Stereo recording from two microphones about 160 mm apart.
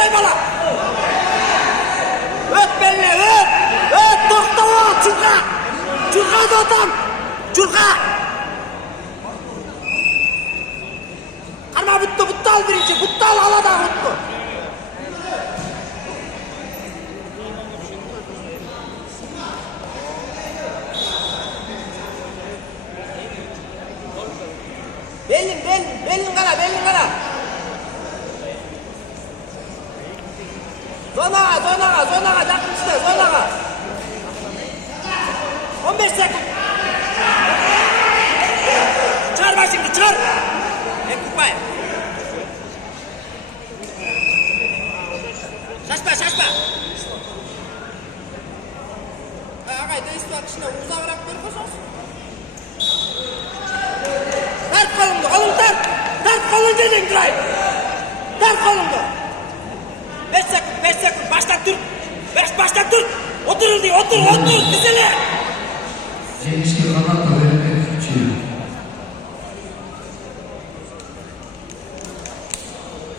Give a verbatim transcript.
bala. Öt benimle öt. Öt doktor ol Curka. Curka doktor. Curka. Karma buttu buttu al birinci. Buttu al ala da buttu. Belin belin belin kara belin kara. Zonaga zonaga zonaga yakın işte zonaga. on beş sekund. Çıkarma şimdi çıkar. Ben kupayım. Şaşma şaşma. Ağay değişti akışına uzağa bırak beni koşarsın. Tart kolumda kolum tart. Tart kolun dedim durayım. Tart kolumda. beş sekund beş sekund başlat dur. beş başlat dur. Otur diye otur otur dizine. Sevişki kanat da vermek için.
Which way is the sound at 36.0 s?
30° right (ahead or behind).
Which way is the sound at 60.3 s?
40° right (ahead or behind).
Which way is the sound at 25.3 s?
35° right (ahead or behind).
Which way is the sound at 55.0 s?
35° right (ahead or behind).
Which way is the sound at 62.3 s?
40° right (ahead or behind).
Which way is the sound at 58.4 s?
30° right (ahead or behind).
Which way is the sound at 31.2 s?
30° right (ahead or behind).